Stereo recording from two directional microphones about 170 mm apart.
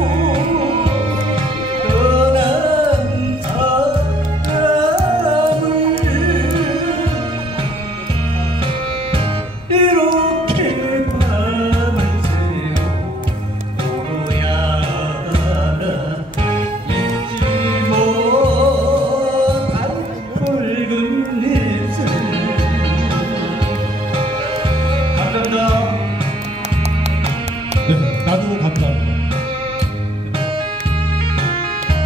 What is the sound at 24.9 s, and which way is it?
Music, 30° right (ahead or behind).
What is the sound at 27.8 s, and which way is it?
Music, 30° right (ahead or behind).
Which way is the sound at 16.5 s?
30° right (ahead or behind).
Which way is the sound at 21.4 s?
30° right (ahead or behind).